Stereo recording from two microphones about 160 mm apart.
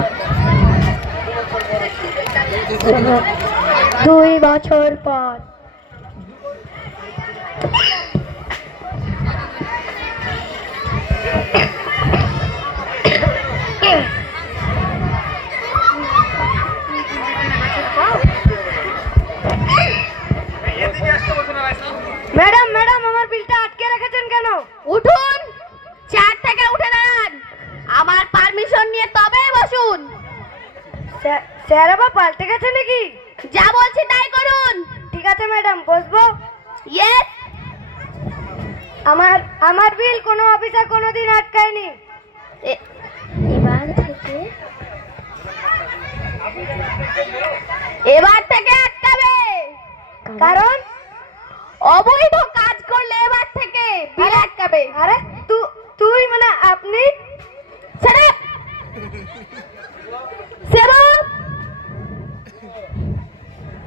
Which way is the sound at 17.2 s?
20° left (ahead or behind).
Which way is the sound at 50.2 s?
25° left (ahead or behind).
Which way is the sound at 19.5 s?
20° left (ahead or behind).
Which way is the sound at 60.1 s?
30° left (ahead or behind).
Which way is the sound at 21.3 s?
20° left (ahead or behind).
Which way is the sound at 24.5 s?
15° left (ahead or behind).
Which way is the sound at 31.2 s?
20° left (ahead or behind).